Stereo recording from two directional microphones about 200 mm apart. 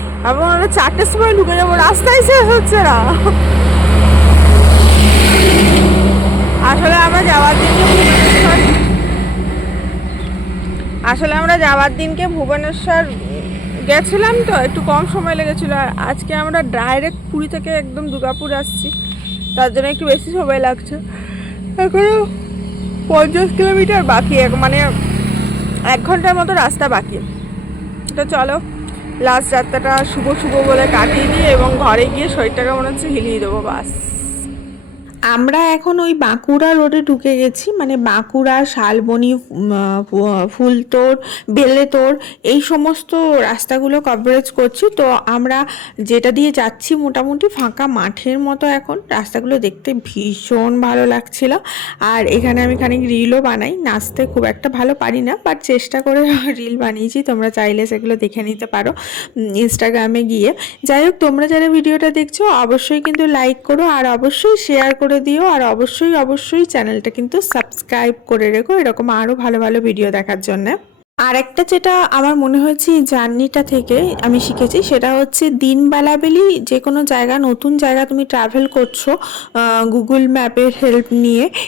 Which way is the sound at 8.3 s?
50° left (ahead or behind).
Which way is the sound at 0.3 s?
15° right (ahead or behind).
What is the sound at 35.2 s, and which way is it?
A woman's voice, 40° left (ahead or behind).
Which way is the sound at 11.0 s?
5° right (ahead or behind).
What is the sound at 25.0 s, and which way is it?
Vehicle, 50° right (ahead or behind).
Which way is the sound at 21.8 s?
5° right (ahead or behind).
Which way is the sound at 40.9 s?
40° left (ahead or behind).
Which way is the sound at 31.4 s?
5° right (ahead or behind).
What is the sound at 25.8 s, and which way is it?
Speech, 15° right (ahead or behind).